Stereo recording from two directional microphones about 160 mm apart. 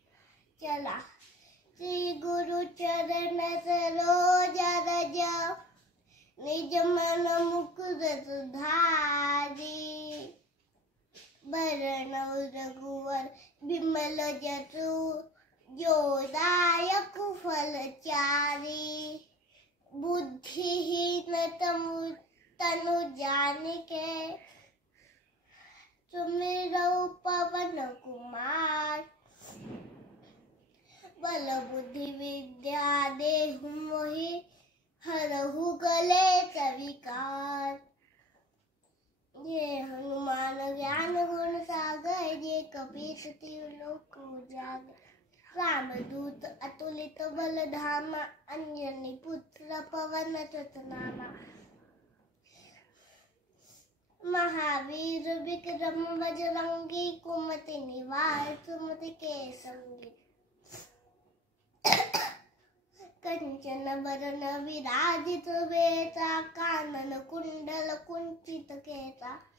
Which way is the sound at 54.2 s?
20° left (ahead or behind).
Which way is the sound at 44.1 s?
20° left (ahead or behind).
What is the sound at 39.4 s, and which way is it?
Child singing, 25° left (ahead or behind).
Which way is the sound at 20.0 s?
25° left (ahead or behind).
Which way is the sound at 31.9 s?
25° left (ahead or behind).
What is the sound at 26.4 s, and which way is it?
Child singing, 25° left (ahead or behind).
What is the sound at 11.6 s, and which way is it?
Child singing, 20° left (ahead or behind).